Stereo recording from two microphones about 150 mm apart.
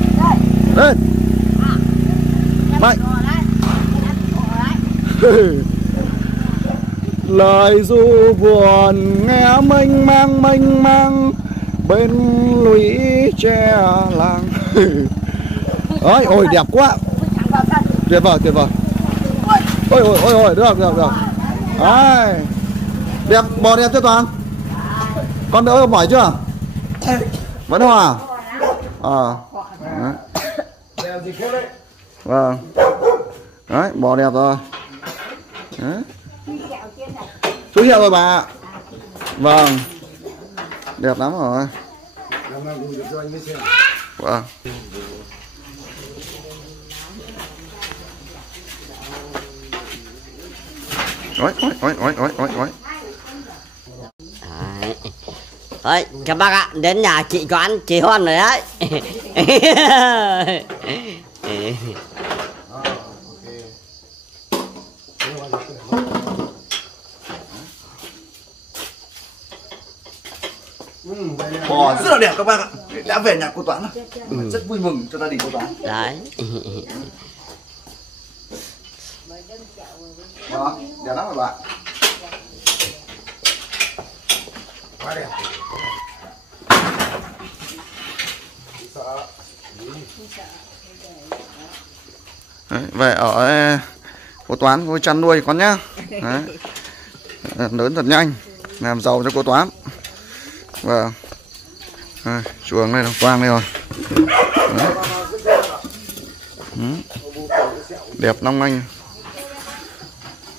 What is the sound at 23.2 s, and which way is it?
Speech, 30° right (ahead or behind).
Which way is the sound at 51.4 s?
5° right (ahead or behind).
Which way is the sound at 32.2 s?
Centre (ahead or behind).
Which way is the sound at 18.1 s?
45° right (ahead or behind).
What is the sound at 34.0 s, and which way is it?
Speech, 30° right (ahead or behind).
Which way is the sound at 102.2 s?
15° left (ahead or behind).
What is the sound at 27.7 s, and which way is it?
Speech, 35° right (ahead or behind).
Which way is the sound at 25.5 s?
35° right (ahead or behind).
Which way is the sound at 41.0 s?
30° right (ahead or behind).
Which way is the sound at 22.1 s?
45° right (ahead or behind).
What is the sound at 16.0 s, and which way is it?
Speech, 45° right (ahead or behind).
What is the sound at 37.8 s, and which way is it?
Speech, 45° right (ahead or behind).